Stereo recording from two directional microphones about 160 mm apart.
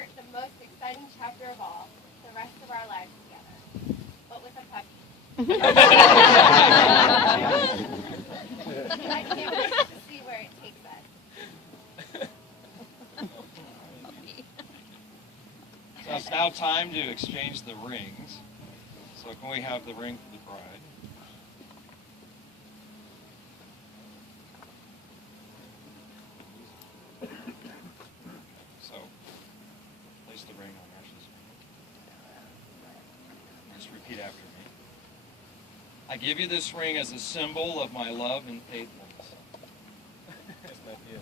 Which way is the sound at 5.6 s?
20° left (ahead or behind).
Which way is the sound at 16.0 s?
25° left (ahead or behind).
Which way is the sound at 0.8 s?
30° left (ahead or behind).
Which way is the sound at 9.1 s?
20° left (ahead or behind).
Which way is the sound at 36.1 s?
25° left (ahead or behind).